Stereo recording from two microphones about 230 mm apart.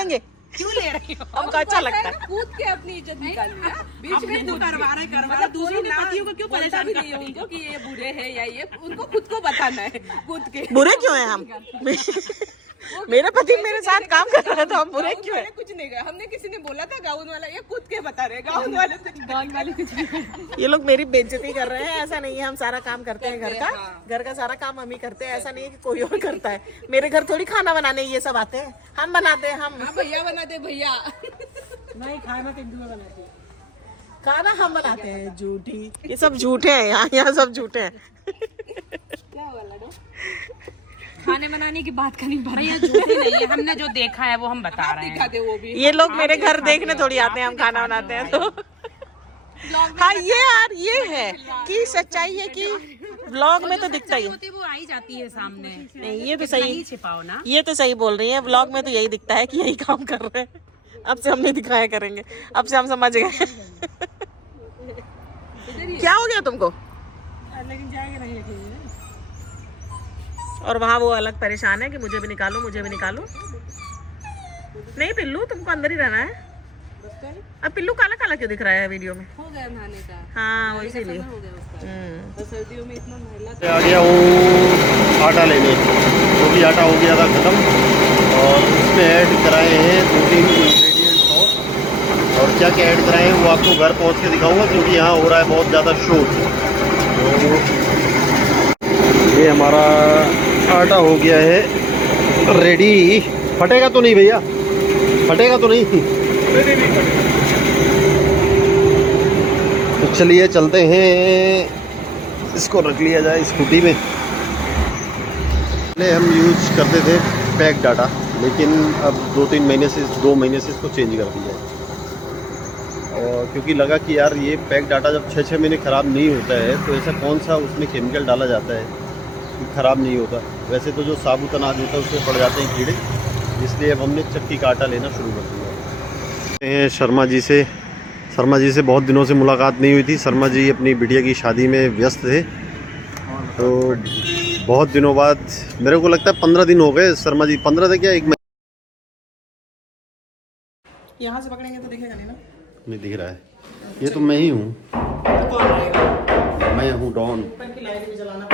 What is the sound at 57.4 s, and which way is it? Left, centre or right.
A woman's voice, right.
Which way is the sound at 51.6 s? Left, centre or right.
Centre.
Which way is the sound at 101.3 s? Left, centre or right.
Centre.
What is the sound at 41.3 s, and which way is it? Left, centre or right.
A woman's voice, right.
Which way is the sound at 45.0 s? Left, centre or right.
Right.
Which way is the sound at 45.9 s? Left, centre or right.
Centre.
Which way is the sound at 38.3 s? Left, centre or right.
Centre.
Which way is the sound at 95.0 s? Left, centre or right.
Centre.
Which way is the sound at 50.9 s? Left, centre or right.
Centre.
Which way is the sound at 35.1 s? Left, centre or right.
Centre.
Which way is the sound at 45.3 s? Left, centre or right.
Right.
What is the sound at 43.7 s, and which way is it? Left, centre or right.
Speech, centre.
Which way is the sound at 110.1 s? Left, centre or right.
Centre.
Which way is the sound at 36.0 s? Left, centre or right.
Right.